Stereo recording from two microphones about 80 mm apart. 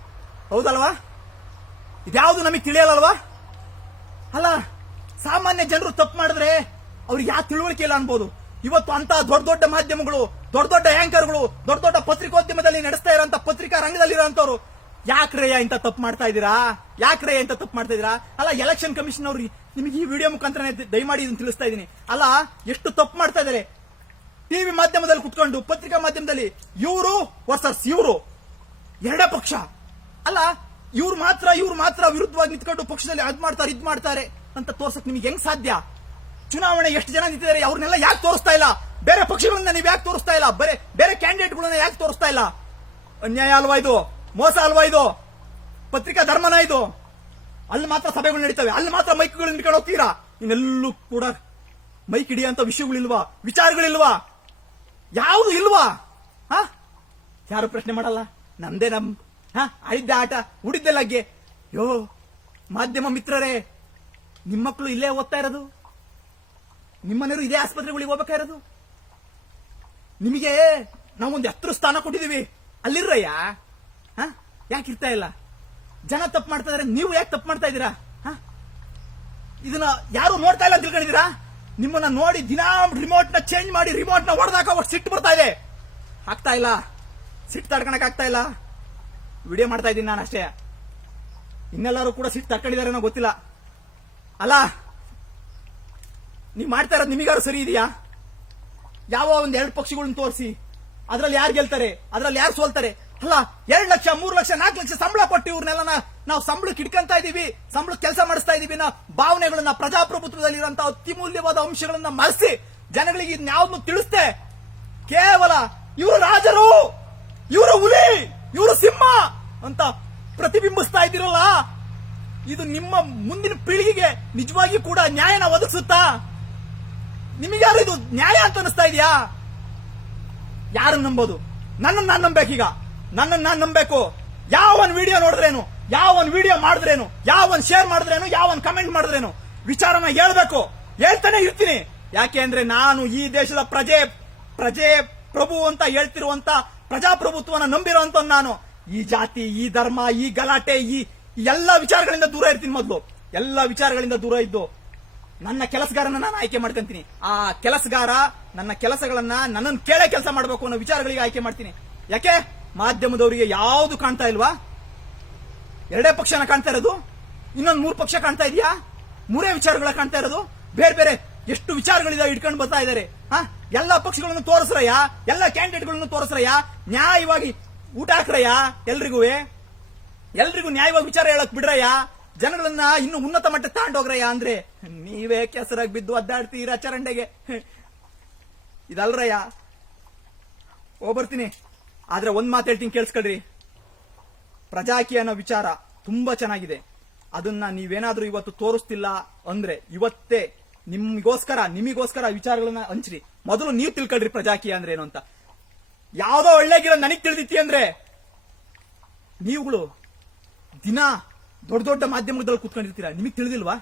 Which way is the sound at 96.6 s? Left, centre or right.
Right.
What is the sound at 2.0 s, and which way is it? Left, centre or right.
A man's voice, right.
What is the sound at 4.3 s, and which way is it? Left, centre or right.
A man's voice, right.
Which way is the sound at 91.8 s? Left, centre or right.
Right.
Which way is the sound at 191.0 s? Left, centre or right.
Right.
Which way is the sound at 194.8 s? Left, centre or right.
Right.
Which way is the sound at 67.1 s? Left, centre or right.
Right.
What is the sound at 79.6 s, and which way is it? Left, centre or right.
A man's voice, right.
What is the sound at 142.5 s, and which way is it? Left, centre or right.
A man's voice, right.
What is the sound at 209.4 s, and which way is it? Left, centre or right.
Speech, right.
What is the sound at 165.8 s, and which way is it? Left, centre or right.
A man's voice, right.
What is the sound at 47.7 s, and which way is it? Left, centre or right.
A man's voice, right.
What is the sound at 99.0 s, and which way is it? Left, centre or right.
Speech, right.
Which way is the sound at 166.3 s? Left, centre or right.
Right.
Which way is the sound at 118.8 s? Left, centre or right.
Right.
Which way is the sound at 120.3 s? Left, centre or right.
Right.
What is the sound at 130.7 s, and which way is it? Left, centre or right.
A man's voice, right.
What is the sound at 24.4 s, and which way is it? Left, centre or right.
A man's voice, right.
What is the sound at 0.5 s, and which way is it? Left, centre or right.
A man's voice, right.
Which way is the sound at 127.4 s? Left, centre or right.
Right.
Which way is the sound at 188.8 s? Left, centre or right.
Right.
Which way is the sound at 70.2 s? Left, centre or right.
Right.